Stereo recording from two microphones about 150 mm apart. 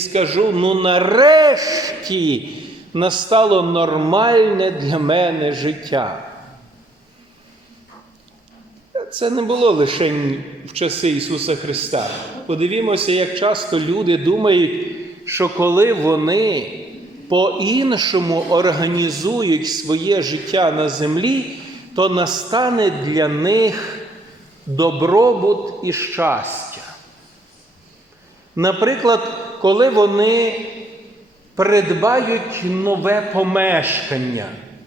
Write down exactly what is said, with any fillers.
скажу, ну нарешті настало нормальне для мене життя. Це не було лише в часи Ісуса Христа. Подивімося, як часто люди думають, що коли вони по-іншому організують своє життя на землі, то настане для них добробут і щастя. Наприклад, коли вони придбають нове помешкання,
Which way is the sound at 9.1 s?
35° right (ahead or behind).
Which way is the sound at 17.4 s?
30° right (ahead or behind).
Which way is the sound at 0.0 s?
40° right (ahead or behind).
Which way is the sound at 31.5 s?
20° right (ahead or behind).